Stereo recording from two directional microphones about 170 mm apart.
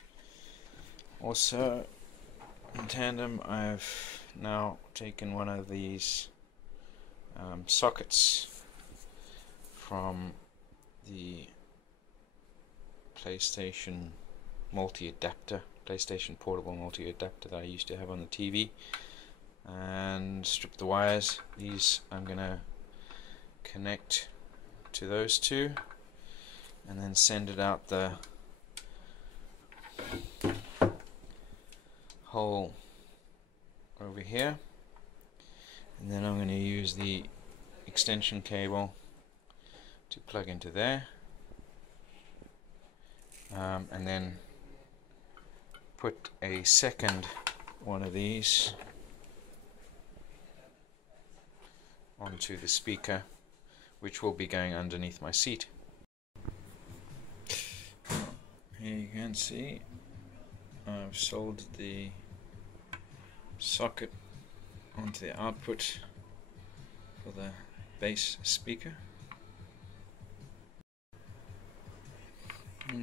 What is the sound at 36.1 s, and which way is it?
Speech, 20° left (ahead or behind).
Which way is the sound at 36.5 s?
15° left (ahead or behind).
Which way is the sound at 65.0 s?
5° left (ahead or behind).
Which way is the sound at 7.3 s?
20° left (ahead or behind).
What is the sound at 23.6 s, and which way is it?
Speech, 10° left (ahead or behind).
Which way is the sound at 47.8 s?
25° left (ahead or behind).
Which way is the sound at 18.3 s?
10° left (ahead or behind).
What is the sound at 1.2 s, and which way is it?
Speech, 20° left (ahead or behind).